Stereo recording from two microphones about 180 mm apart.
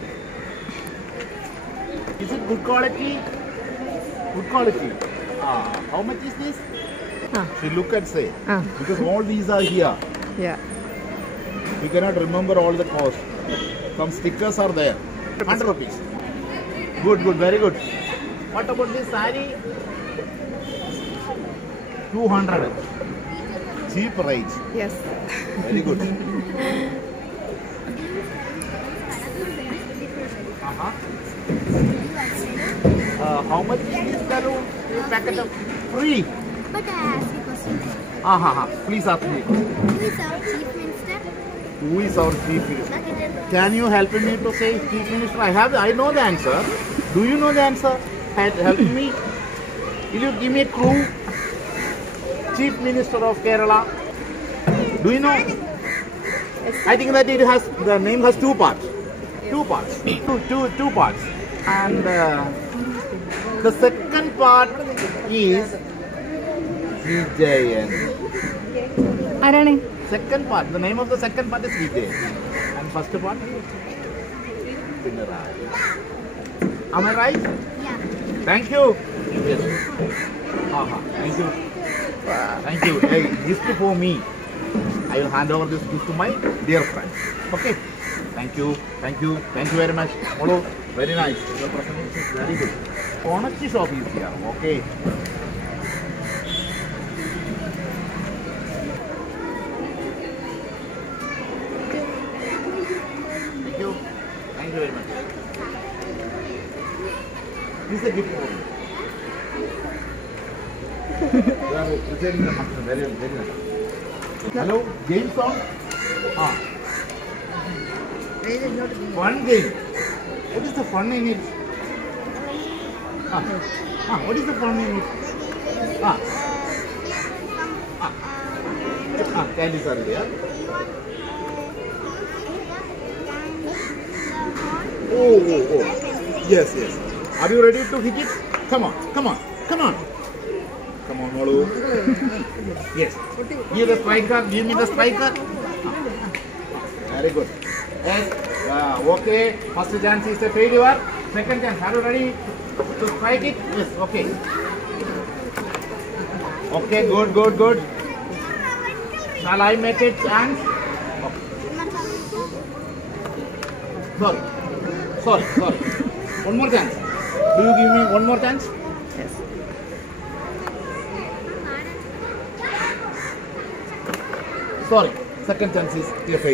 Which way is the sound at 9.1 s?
25° left (ahead or behind).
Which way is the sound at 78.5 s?
15° left (ahead or behind).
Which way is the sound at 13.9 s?
30° left (ahead or behind).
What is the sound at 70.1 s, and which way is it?
Speech, 15° left (ahead or behind).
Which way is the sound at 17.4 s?
10° left (ahead or behind).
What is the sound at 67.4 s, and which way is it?
Speech, 10° left (ahead or behind).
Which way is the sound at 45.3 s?
15° left (ahead or behind).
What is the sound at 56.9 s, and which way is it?
A man's voice, 10° left (ahead or behind).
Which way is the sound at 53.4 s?
15° left (ahead or behind).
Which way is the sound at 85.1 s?
15° left (ahead or behind).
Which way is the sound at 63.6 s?
15° left (ahead or behind).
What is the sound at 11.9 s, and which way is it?
Speech, 30° left (ahead or behind).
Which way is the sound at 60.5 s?
10° left (ahead or behind).